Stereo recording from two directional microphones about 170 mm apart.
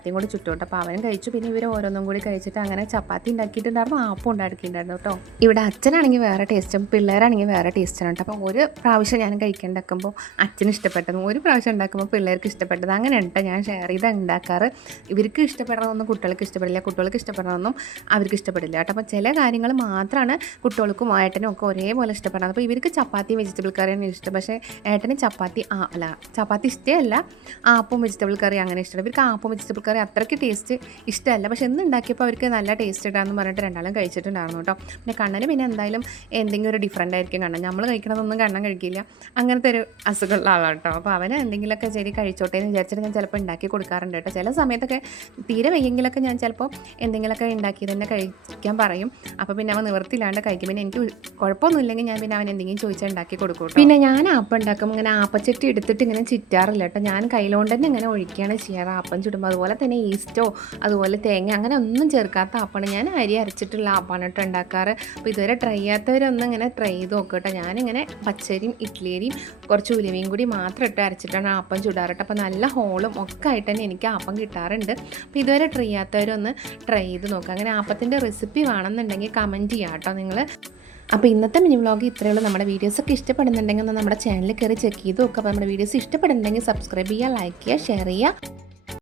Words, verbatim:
ചപ്പാത്തിയും കൂടി ചുറ്റുകൊണ്ട്. അപ്പോൾ അവനും കഴിച്ചു. പിന്നെ ഇവർ ഓരോന്നും കൂടി കഴിച്ചിട്ട് അങ്ങനെ ചപ്പാത്തി ഉണ്ടാക്കിയിട്ടുണ്ടായിരുന്നു, ആപ്പം ഉണ്ടാക്കിയിട്ടുണ്ടായിരുന്നു കേട്ടോ. ഇവിടെ അച്ഛനാണെങ്കിൽ വേറെ ടേസ്റ്റും പിള്ളേരാണെങ്കിൽ വേറെ ടേസ്റ്റാണ് കേട്ടോ. അപ്പോൾ ഒരു പ്രാവശ്യം ഞാൻ കഴിക്കേണ്ടാക്കുമ്പോൾ അച്ഛന് ഇഷ്ടപ്പെട്ടതും ഒരു പ്രാവശ്യം ഉണ്ടാക്കുമ്പോൾ പിള്ളേർക്ക് ഇഷ്ടപ്പെട്ടത് അങ്ങനെ കേട്ടോ ഞാൻ ഷെയർ ചെയ്ത് ഉണ്ടാക്കാറ്. ഇവർക്ക് ഇഷ്ടപ്പെടണമെന്നും കുട്ടികൾക്ക് ഇഷ്ടപ്പെടില്ല, കുട്ടികൾക്ക് ഇഷ്ടപ്പെടണമെന്നും അവർക്ക് ഇഷ്ടപ്പെടില്ല കേട്ടോ. അപ്പോൾ ചില കാര്യങ്ങൾ മാത്രമാണ് കുട്ടികൾക്കും ഏട്ടനും ഒക്കെ ഒരേപോലെ ഇഷ്ടപ്പെടുന്നത്. അപ്പോൾ ഇവർക്ക് ചപ്പാത്തി വെജിറ്റബിൾ കറിയാണ് ഇഷ്ടം, പക്ഷേ ഏട്ടന് ചപ്പാത്തി ആ അല്ല ചപ്പാത്തി ഇഷ്ടമല്ല, ആപ്പും വെജിറ്റബിൾ കറി അങ്ങനെ ഇഷ്ടമാണ്. ഇവർക്ക് ആപ്പും വെജിറ്റബിൾ കറി അത്രയ്ക്ക് ടേസ്റ്റ് ഇഷ്ടമല്ല, പക്ഷേ എന്ന് ഉണ്ടാക്കിയപ്പോൾ അവർക്ക് നല്ല ടേസ്റ്റ് ഇടാമെന്ന് പറഞ്ഞിട്ട് രണ്ടാളും കഴിച്ചിട്ടുണ്ടായിരുന്നു കേട്ടോ. പിന്നെ കണ്ണന് പിന്നെ എന്തായാലും എന്തെങ്കിലും ഒരു ഡിഫറൻ്റ് ആയിരിക്കും കണ്ണൻ, നമ്മൾ കഴിക്കണതൊന്നും കണ്ണൻ കഴിക്കില്ല, അങ്ങനത്തെ ഒരു അസുഖമുള്ള ആളാണ് കേട്ടോ. അപ്പോൾ അവന് എന്തെങ്കിലുമൊക്കെ ശരി കഴിച്ചോട്ടെ എന്ന് വിചാരിച്ചിട്ട് ഞാൻ ചിലപ്പോൾ ഉണ്ടാക്കി കൊടുക്കാറുണ്ട് കേട്ടോ. ചില സമയത്തൊക്കെ തീരെ വയ്യെങ്കിലൊക്കെ ഞാൻ ചിലപ്പോൾ എന്തെങ്കിലുമൊക്കെ ഉണ്ടാക്കി തന്നെ കഴിക്കാൻ പറയും. അപ്പോൾ പിന്നെ അവൻ നിവൃത്തിയില്ലാണ്ട് കഴിക്കും. പിന്നെ എനിക്ക് കുഴപ്പമൊന്നുമില്ലെങ്കിൽ ഞാൻ പിന്നെ അവൻ എന്തെങ്കിലും ചോദിച്ചാൽ ഉണ്ടാക്കി കൊടുക്കും. പിന്നെ ഞാൻ ആപ്പം ഉണ്ടാക്കുമ്പോൾ ഇങ്ങനെ ആപ്പച്ചട്ടി എടുത്തിട്ട് ഇങ്ങനെ ചുറ്റാറില്ല കേട്ടോ, ഞാൻ കയ്യിലോണ്ട് തന്നെ ഇങ്ങനെ ഒഴിക്കുകയാണ് ചെയ്യാറ് ആപ്പം ചുടുമ്പോൾ. അതുപോലെ തന്നെ ഈസ്റ്റോ അതുപോലെ തേങ്ങ അങ്ങനെ ഒന്നും ചേർക്കാത്ത ആപ്പാണ്, ഞാൻ അരി അരച്ചിട്ടുള്ള ആപ്പാണ് കേട്ടോ ഉണ്ടാക്കാറ്. അപ്പോൾ ഇതുവരെ ട്രൈ ചെയ്യാത്തവരൊന്നും ഇങ്ങനെ ട്രൈ ചെയ്ത് നോക്കുക കേട്ടോ. ഞാനിങ്ങനെ പച്ചരിയും ഇഡ്ലിയരിയും കുറച്ച് ഉലുവയും കൂടി മാത്രം ഇട്ട് അരച്ചിട്ടാണ് ആപ്പം ചുടാറ് കേട്ടോ. അപ്പോൾ നല്ല ഹോളും ഒക്കെ ആയിട്ട് തന്നെ എനിക്ക് ആപ്പം കിട്ടാറുണ്ട്. അപ്പോൾ ഇതുവരെ ട്രൈ ചെയ്യാത്തവരൊന്ന് ട്രൈ ചെയ്ത് നോക്കുക. അങ്ങനെ ആപ്പത്തിൻ്റെ റെസിപ്പി വേണമെന്നുണ്ടെങ്കിൽ കമൻറ്റ് ചെയ്യാം കേട്ടോ നിങ്ങൾ. അപ്പോൾ ഇന്നത്തെ മിനി വ്ളോഗ് ഇത്രയേ ഉള്ളൂ. നമ്മുടെ വീഡിയോസൊക്കെ ഇഷ്ടപ്പെടുന്നുണ്ടെങ്കിൽ ഒന്ന് നമ്മുടെ ചാനലിൽ കയറി ചെക്ക് ചെയ്ത് നോക്കുക. അപ്പോൾ നമ്മുടെ വീഡിയോസ് ഇഷ്ടപ്പെടുന്നുണ്ടെങ്കിൽ സബ്സ്ക്രൈബ് ചെയ്യുക, ലൈക്ക് ചെയ്യുക, ഷെയർ ചെയ്യുക.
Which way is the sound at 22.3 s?
45° right (ahead or behind).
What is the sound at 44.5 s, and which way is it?
A woman's voice, 40° right (ahead or behind).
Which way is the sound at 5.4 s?
55° right (ahead or behind).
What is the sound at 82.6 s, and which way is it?
Speech, 45° right (ahead or behind).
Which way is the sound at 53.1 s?
40° right (ahead or behind).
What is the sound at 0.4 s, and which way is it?
A woman's voice, 35° right (ahead or behind).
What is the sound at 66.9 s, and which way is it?
Speech, 45° right (ahead or behind).